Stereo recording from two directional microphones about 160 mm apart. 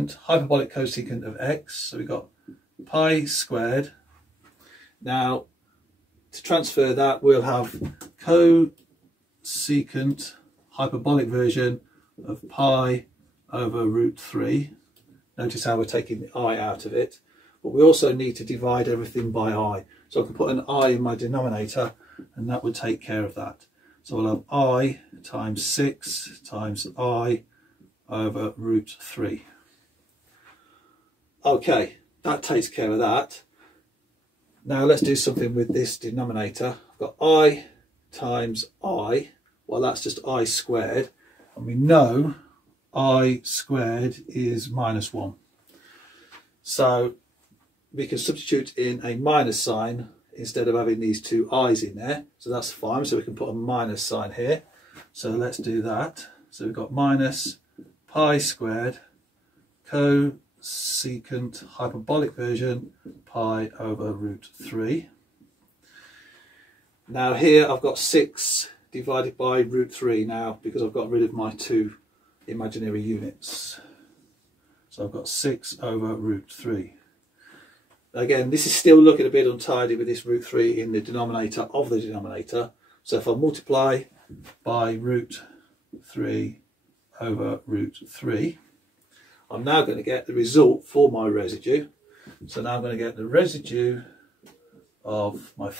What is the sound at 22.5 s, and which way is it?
Speech, centre (ahead or behind).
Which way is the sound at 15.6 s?
20° left (ahead or behind).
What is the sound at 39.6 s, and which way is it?
Speech, 30° left (ahead or behind).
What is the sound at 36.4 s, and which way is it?
Speech, centre (ahead or behind).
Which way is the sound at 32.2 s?
35° left (ahead or behind).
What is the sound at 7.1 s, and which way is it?
Speech, centre (ahead or behind).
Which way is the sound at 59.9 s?
Centre (ahead or behind).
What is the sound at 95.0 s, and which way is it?
Speech, 10° left (ahead or behind).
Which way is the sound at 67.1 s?
35° left (ahead or behind).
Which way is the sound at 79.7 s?
25° left (ahead or behind).